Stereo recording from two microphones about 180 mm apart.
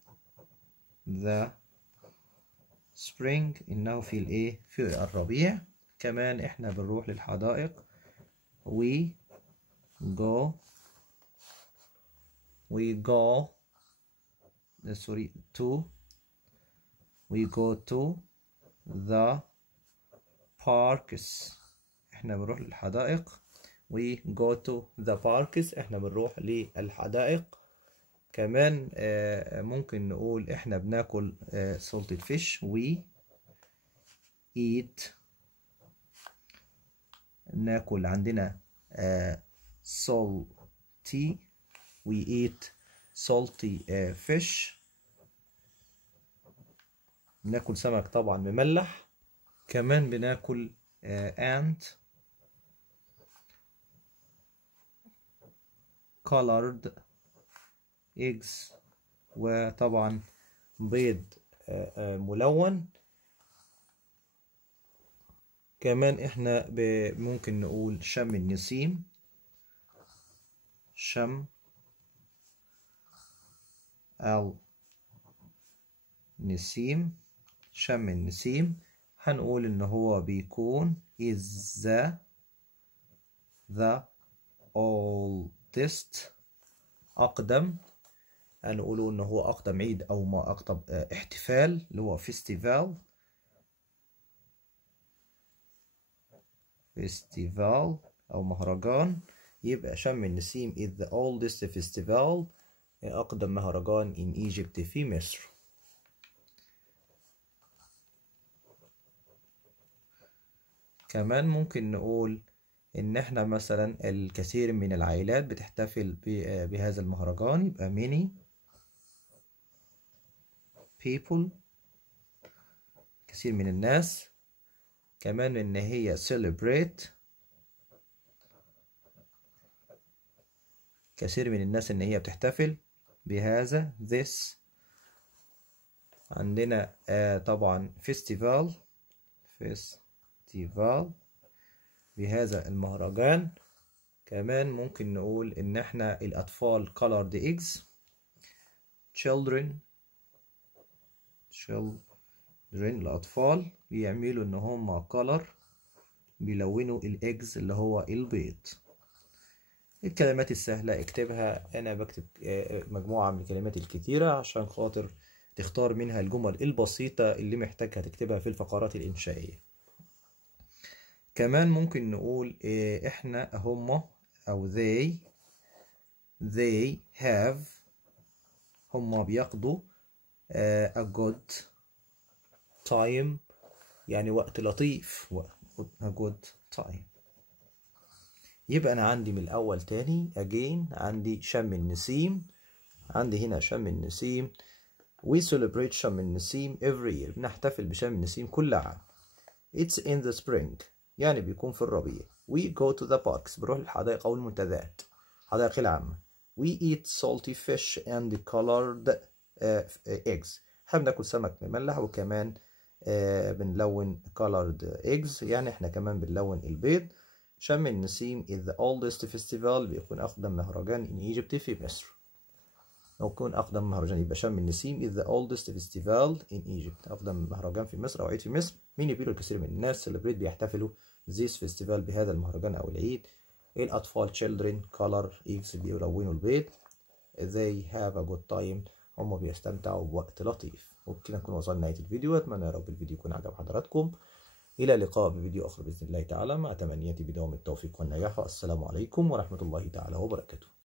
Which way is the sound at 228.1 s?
20° right (ahead or behind).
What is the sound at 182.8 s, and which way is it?
Speech, 50° right (ahead or behind).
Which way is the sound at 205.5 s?
20° right (ahead or behind).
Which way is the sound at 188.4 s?
50° right (ahead or behind).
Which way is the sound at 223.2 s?
25° right (ahead or behind).